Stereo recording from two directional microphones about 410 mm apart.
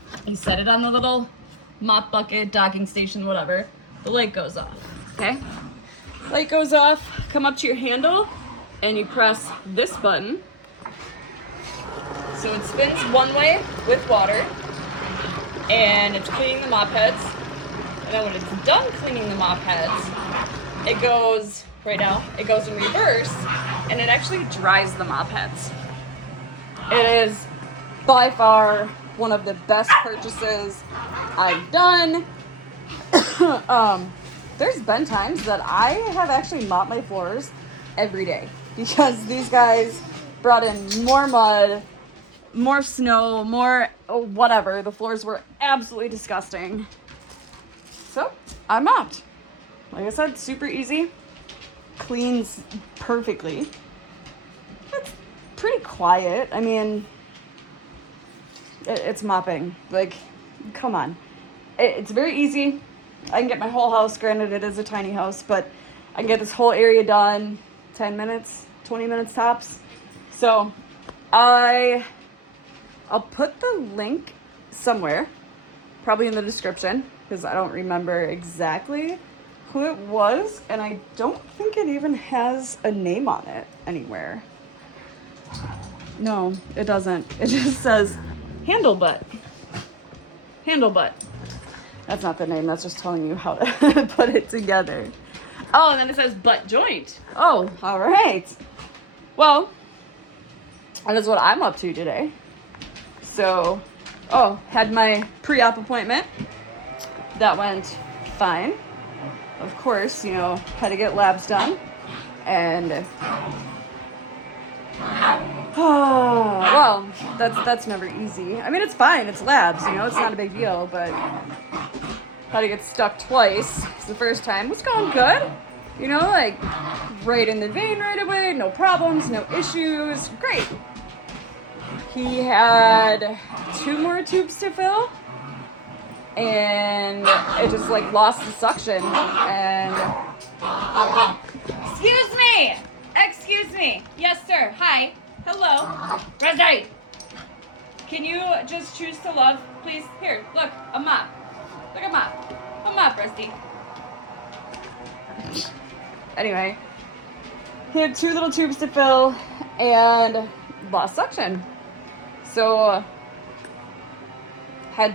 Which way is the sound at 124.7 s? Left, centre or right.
Centre.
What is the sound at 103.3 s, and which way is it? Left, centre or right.
Speech, centre.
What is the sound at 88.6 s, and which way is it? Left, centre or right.
A woman's voice, centre.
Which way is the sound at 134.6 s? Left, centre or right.
Centre.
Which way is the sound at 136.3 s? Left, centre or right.
Centre.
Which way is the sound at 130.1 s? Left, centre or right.
Centre.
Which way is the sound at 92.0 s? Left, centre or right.
Centre.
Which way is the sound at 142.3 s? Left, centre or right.
Centre.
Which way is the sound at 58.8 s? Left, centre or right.
Centre.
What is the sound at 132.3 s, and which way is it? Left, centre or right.
Speech, centre.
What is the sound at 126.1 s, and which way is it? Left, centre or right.
A woman's voice, centre.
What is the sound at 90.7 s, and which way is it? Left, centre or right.
Speech, centre.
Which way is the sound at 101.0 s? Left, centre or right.
Centre.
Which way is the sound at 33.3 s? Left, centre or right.
Centre.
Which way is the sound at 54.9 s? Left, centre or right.
Centre.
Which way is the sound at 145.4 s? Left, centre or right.
Centre.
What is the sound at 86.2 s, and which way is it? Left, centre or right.
Speech, centre.